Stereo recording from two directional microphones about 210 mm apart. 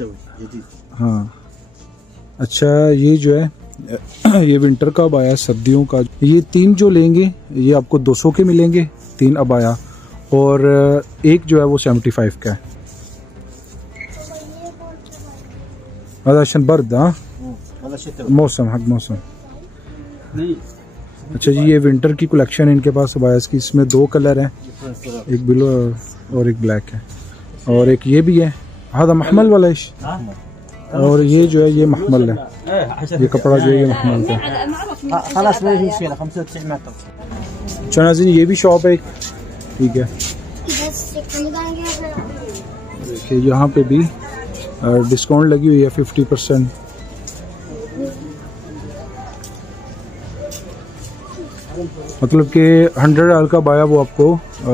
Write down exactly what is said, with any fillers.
हाँ अच्छा, ये जो है ये विंटर का अबाया, सर्दियों का। ये तीन जो लेंगे ये आपको दो सौ के मिलेंगे, तीन अबाया, और एक जो है वो सेवेंटी फाइव का है। अदाशन बर्द, हाँ मौसम, हक मौसम। अच्छा जी, ये विंटर की कलेक्शन है इनके पास अबायास की। इसमें दो कलर हैं, एक ब्लू और एक ब्लैक है, और एक ये भी है, हाँ महमल वाला इश, और ये जो है ये महमल है, ये कपड़ा जो है ये महमल का। अच्छा नाज़रीन, ये भी शॉप है एक, ठीक है। देखिए यहाँ पे भी डिस्काउंट लगी हुई है फिफ्टी परसेंट। मतलब कि हंड्रेड आल का बाया वो आपको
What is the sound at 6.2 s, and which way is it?
Speech, 20° left (ahead or behind).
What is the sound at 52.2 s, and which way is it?
Speech, 10° left (ahead or behind).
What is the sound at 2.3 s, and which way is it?
Speech, 15° left (ahead or behind).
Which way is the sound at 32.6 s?
45° left (ahead or behind).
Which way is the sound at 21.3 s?
10° left (ahead or behind).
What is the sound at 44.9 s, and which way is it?
Speech, 20° left (ahead or behind).